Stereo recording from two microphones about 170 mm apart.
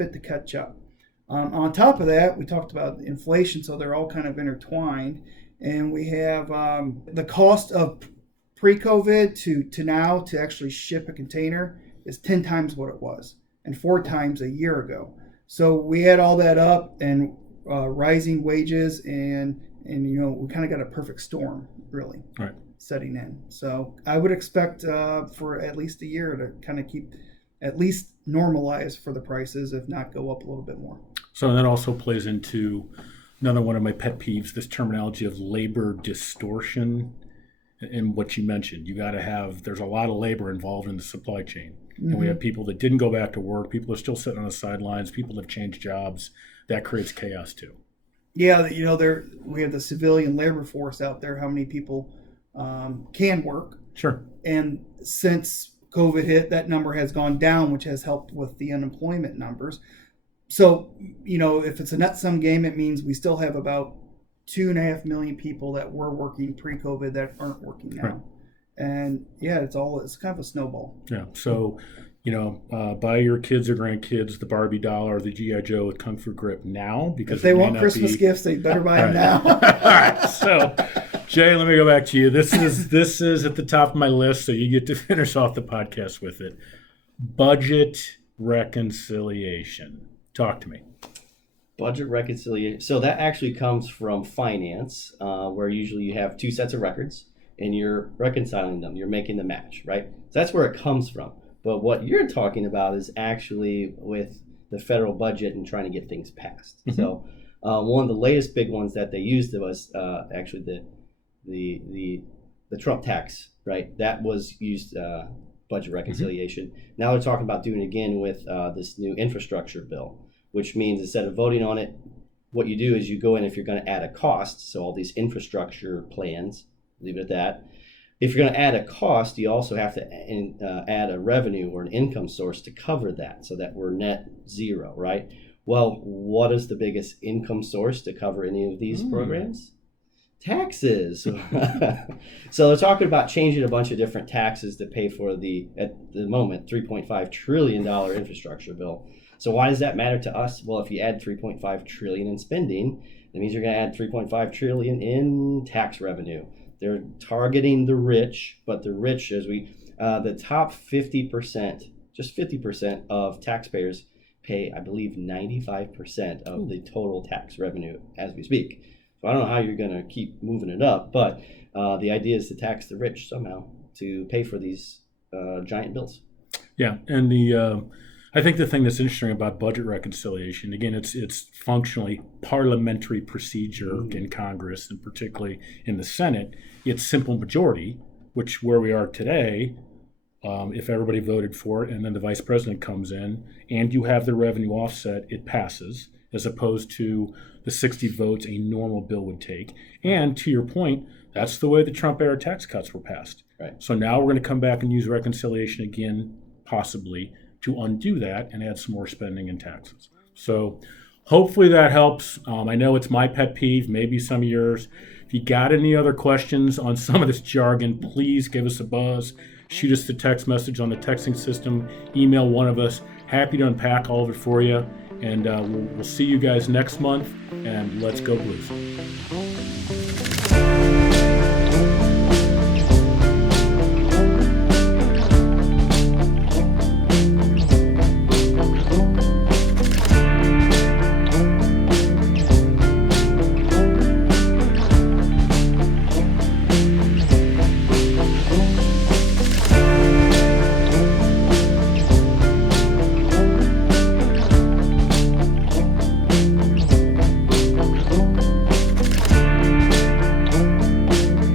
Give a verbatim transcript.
bit to catch up. Um, on top of that, we talked about inflation, so they're all kind of intertwined. And we have um, the cost of pre-COVID to, to now to actually ship a container is ten times what it was and four times a year ago. So we had all that up and uh, rising wages and, and, you know, we kind of got a perfect storm, really, right, setting in. So I would expect uh, for at least a year to kind of keep at least normalize for the prices, if not go up a little bit more. So that also plays into another one of my pet peeves, this terminology of labor distortion. And what you mentioned, you got to have, there's a lot of labor involved in the supply chain. Mm-hmm. And we have people that didn't go back to work. People are still sitting on the sidelines. People have changed jobs. That creates chaos too. Yeah, you know, there we have the civilian labor force out there, how many people um, can work. Sure. And since COVID hit, that number has gone down, which has helped with the unemployment numbers. So, you know, if it's a net sum game, it means we still have about two and a half million people that were working pre-COVID that aren't working now. Right. And yeah, it's all, it's kind of a snowball. Yeah. So, you know, uh, buy your kids or grandkids the Barbie doll or the G I Joe with Kung Fu Grip now, because if they want Christmas be... gifts, they better buy them now. All right. So, Jay, let me go back to you. This is this is at the top of my list, so you get to finish off the podcast with it. Budget reconciliation. Talk to me. Budget reconciliation. So that actually comes from finance, uh, where usually you have two sets of records and you're reconciling them. You're making the match, right? So that's where it comes from. But what you're talking about is actually with the federal budget and trying to get things passed. Mm-hmm. So uh, one of the latest big ones that they used was uh, actually the the the the Trump tax, right? That was used uh, budget reconciliation. Mm-hmm. Now they're talking about doing it again with uh, this new infrastructure bill, which means instead of voting on it, what you do is you go in if you're going to add a cost. So all these infrastructure plans, leave it at that. If you're going to add a cost, you also have to in, uh, add a revenue or an income source to cover that, so that we're net zero, right? Well, what is the biggest income source to cover any of these mm. programs? Taxes. So they're talking about changing a bunch of different taxes to pay for the, at the moment, three point five trillion dollars infrastructure bill. So why does that matter to us? Well, if you add three point five trillion dollars in spending, that means you're going to add three point five trillion dollars in tax revenue. They're targeting the rich, but the rich, as we, uh, the top fifty percent, just fifty percent of taxpayers pay, I believe, ninety-five percent of Ooh. the total tax revenue as we speak. So I don't know how you're going to keep moving it up, but uh, the idea is to tax the rich somehow to pay for these uh, giant bills. Yeah, and the uh, I think the thing that's interesting about budget reconciliation, again, it's it's functionally parliamentary procedure mm. in Congress, and particularly in the Senate. It's simple majority, which where we are today, um, if everybody voted for it and then the vice president comes in and you have the revenue offset, it passes, as opposed to the sixty votes a normal bill would take. And to your point, that's the way the Trump-era tax cuts were passed. Right. So now we're going to come back and use reconciliation again, possibly, to undo that and add some more spending and taxes. So hopefully that helps. Um, I know it's my pet peeve, maybe some of yours. If you got any other questions on some of this jargon, please give us a buzz. Shoot us the text message on the texting system. Email one of us. Happy to unpack all of it for you. And uh, we'll, we'll see you guys next month. And let's go Blues.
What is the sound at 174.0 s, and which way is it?
Speech, 45° left (ahead or behind).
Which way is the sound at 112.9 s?
40° left (ahead or behind).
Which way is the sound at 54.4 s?
60° right (ahead or behind).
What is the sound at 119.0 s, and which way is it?
Speech, 40° left (ahead or behind).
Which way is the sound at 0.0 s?
60° right (ahead or behind).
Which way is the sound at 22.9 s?
60° right (ahead or behind).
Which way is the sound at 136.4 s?
40° left (ahead or behind).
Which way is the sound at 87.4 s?
20° left (ahead or behind).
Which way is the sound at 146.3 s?
40° left (ahead or behind).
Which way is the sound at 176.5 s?
15° left (ahead or behind).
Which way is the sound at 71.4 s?
15° left (ahead or behind).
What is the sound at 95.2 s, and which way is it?
Speech, 40° left (ahead or behind).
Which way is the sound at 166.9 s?
40° left (ahead or behind).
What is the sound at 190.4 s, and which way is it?
Speech, 15° left (ahead or behind).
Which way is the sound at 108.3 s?
40° left (ahead or behind).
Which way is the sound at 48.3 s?
60° right (ahead or behind).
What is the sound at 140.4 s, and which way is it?
Speech, 45° left (ahead or behind).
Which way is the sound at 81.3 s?
20° left (ahead or behind).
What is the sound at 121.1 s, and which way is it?
Speech, 45° left (ahead or behind).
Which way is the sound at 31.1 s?
15° left (ahead or behind).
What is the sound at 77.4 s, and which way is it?
Speech, 60° right (ahead or behind).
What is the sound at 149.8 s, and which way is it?
Speech, 40° left (ahead or behind).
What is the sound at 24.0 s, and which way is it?
Speech, 60° right (ahead or behind).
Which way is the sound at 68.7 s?
60° right (ahead or behind).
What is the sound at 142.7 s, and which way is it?
Speech, 40° left (ahead or behind).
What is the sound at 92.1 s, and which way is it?
Speech, 40° left (ahead or behind).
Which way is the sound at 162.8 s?
40° left (ahead or behind).